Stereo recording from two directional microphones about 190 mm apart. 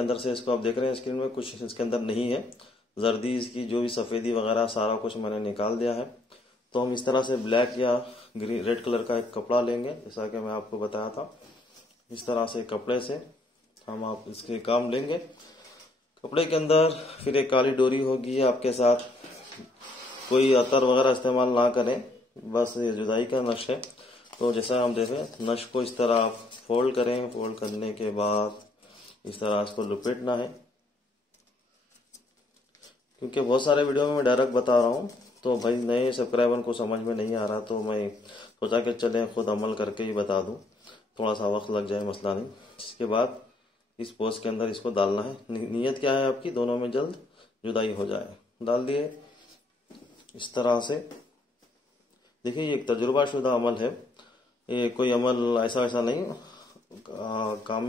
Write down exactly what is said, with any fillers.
अंदर से इसको आप देख रहे हैं स्क्रीन में, कुछ इसके अंदर नहीं है, जर्दी इसकी जो भी सफ़ेदी वगैरह सारा कुछ मैंने निकाल दिया है। तो हम इस तरह से ब्लैक या ग्रीन रेड कलर का एक कपड़ा लेंगे, जैसा कि मैं आपको बताया था। इस तरह से कपड़े से हम आप इसके काम लेंगे। कपड़े के अंदर फिर एक काली डोरी होगी आपके साथ, कोई अतर वगैरह इस्तेमाल ना करें, बस ये जुदाई का नक्श है। तो जैसा हम देखें नक्श को इस तरह आप फोल्ड करें, फोल्ड करने के बाद इस तरह इसको लपेटना है। क्योंकि बहुत सारे वीडियो में मैं डायरेक्ट बता रहा हूँ, तो भाई नए सब्सक्राइबर को समझ में नहीं आ रहा, तो मैं सोचा कि चले खुद अमल करके ही बता दूं, थोड़ा सा वक्त लग जाए मसला नहीं। इसके बाद इस पोज के अंदर इसको डालना है। नीयत क्या है आपकी, दोनों में जल्द जुदाई हो जाए। डाल दिए इस तरह से। देखिए ये एक तजुर्बा शुदा अमल है, ये कोई अमल ऐसा ऐसा नहीं आ, काम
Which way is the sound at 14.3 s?
30° left (ahead or behind).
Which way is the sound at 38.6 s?
25° left (ahead or behind).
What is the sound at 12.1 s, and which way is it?
Speech, 25° left (ahead or behind).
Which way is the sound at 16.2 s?
30° left (ahead or behind).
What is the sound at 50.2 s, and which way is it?
Speech, 25° left (ahead or behind).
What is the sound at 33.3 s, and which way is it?
Speech, 25° left (ahead or behind).